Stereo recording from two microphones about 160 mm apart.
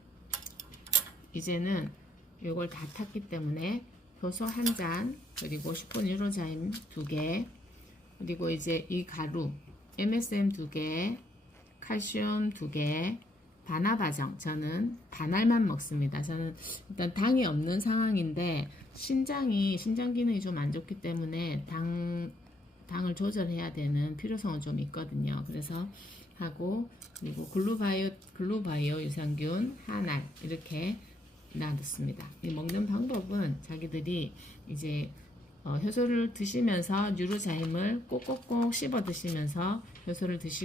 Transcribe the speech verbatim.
이제는 이걸 다 탔기 때문에 효소 한 잔, 그리고 슈퍼뉴로자임 두 개, 그리고 이제 이 가루 엠에스엠 두 개, 칼슘 두 개, 반화바정 저는 반알만 먹습니다. 저는 일단 당이 없는 상황인데 신장이 신장 기능이 좀 안 좋기 때문에 당 당을 조절해야 되는 필요성은 좀 있거든요. 그래서 하고, 그리고 글루바이오 글루바이오 유산균 한알 이렇게 놔뒀습니다. 먹는 방법은 자기들이 이제 어, 효소를 드시면서 뉴로자임을 꼭꼭꼭 씹어 드시면서 효소를 드시고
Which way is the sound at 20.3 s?
65° left (ahead or behind).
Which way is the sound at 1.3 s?
55° left (ahead or behind).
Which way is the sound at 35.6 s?
50° left (ahead or behind).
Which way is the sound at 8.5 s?
55° left (ahead or behind).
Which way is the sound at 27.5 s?
60° left (ahead or behind).